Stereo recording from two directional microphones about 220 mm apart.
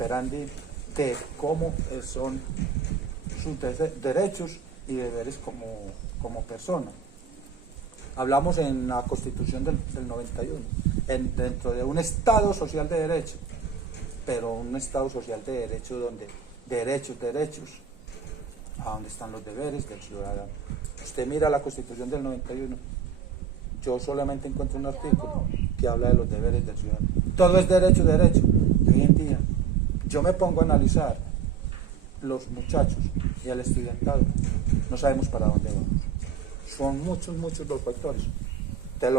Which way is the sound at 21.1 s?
15° left (ahead or behind).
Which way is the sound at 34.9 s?
15° left (ahead or behind).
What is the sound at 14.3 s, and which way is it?
A man's voice, 15° left (ahead or behind).